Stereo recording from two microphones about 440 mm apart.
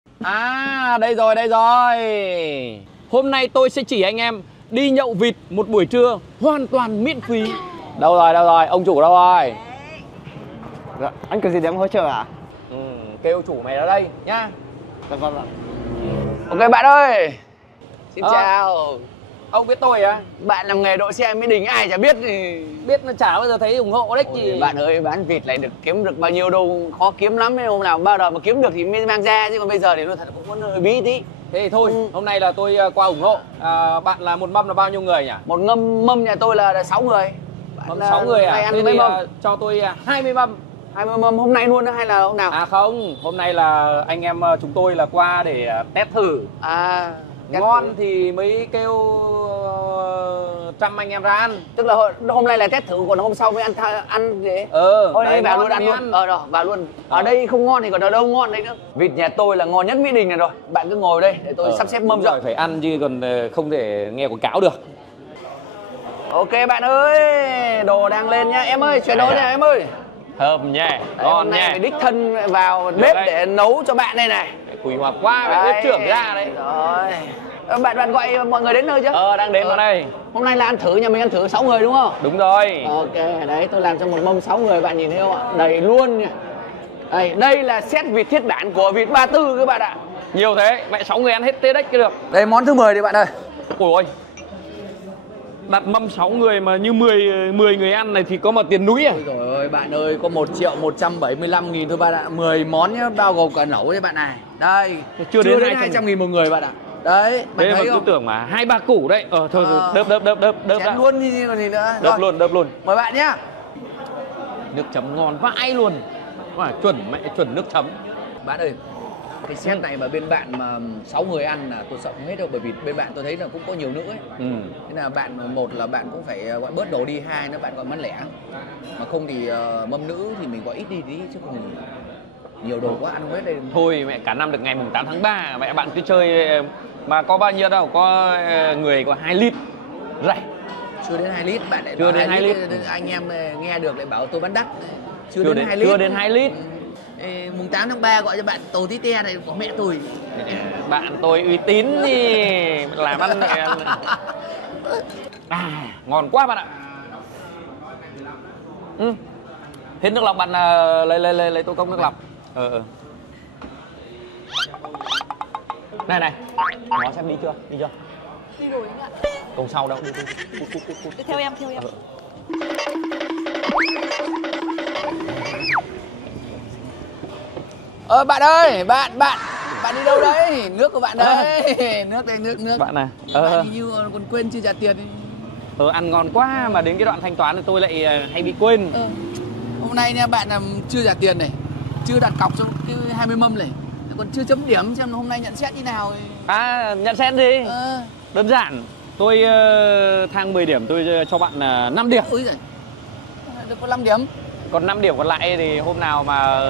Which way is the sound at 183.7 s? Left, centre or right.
Left.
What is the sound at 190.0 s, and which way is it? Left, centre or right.
Speech, left.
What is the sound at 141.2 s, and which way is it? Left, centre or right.
Speech, left.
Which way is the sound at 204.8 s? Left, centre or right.
Right.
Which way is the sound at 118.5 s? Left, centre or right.
Left.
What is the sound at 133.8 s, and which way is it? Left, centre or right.
A man's voice, right.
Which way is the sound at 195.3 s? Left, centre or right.
Left.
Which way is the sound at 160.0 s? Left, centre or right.
Right.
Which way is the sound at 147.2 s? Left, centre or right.
Left.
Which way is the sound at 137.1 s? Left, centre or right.
Right.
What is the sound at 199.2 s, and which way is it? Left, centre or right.
Speech, right.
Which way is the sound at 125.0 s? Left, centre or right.
Left.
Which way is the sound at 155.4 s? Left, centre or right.
Right.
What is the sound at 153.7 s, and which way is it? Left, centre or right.
Speech, left.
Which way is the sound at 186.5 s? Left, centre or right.
Right.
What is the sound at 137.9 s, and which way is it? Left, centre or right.
Speech, right.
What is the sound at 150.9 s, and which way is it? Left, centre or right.
Speech, right.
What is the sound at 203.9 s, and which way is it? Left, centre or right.
Speech, left.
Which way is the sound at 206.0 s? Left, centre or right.
Right.